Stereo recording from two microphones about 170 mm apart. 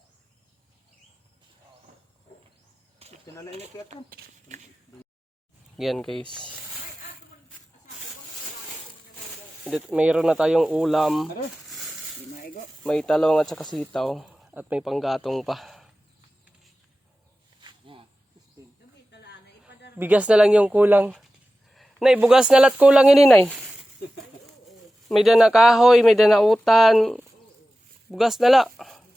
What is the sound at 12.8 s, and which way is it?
Speech, 5° left (ahead or behind).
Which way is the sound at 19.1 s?
85° left.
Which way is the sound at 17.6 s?
30° right (ahead or behind).